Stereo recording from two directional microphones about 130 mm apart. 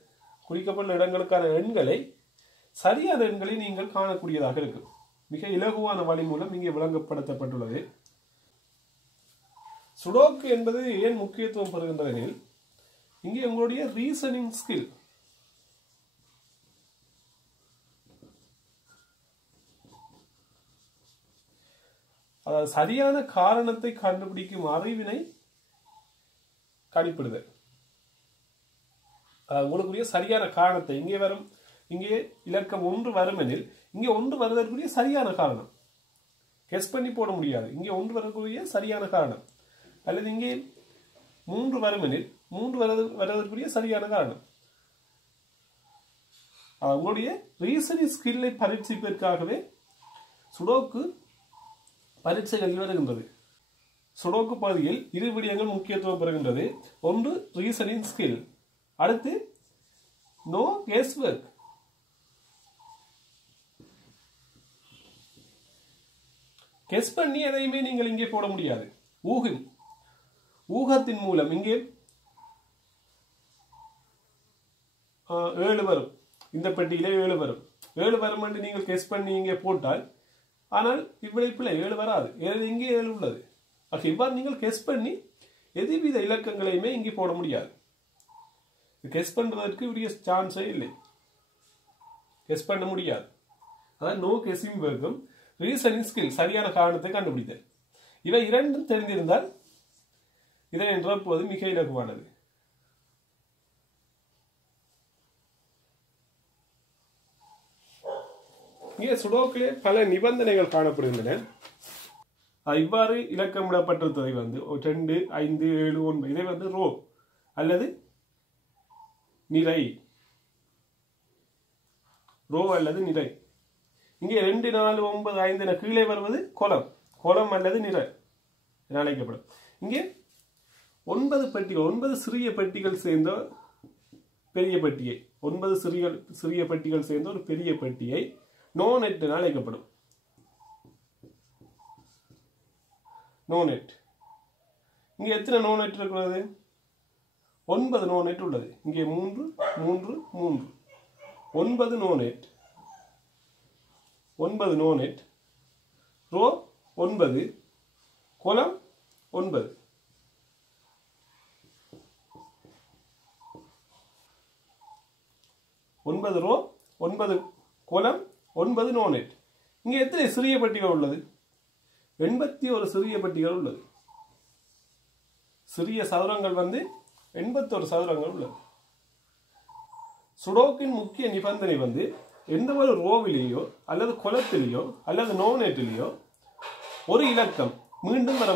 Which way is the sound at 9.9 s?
50° left (ahead or behind).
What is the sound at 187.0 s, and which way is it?
Speech, 20° left (ahead or behind).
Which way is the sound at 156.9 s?
25° left (ahead or behind).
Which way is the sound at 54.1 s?
30° left (ahead or behind).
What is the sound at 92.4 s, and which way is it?
Speech, 45° left (ahead or behind).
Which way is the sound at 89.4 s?
35° left (ahead or behind).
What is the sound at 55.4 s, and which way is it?
A man's voice, 50° left (ahead or behind).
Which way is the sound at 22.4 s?
40° left (ahead or behind).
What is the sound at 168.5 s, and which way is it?
Speech, 30° left (ahead or behind).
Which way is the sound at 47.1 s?
25° left (ahead or behind).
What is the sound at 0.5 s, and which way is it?
A man's voice, 30° left (ahead or behind).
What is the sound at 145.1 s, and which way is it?
Speech, 35° left (ahead or behind).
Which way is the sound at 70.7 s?
30° left (ahead or behind).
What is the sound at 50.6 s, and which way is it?
Speech, 25° left (ahead or behind).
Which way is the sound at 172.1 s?
25° left (ahead or behind).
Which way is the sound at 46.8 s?
30° left (ahead or behind).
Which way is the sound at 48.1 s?
25° left (ahead or behind).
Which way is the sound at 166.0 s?
25° left (ahead or behind).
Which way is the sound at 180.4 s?
30° left (ahead or behind).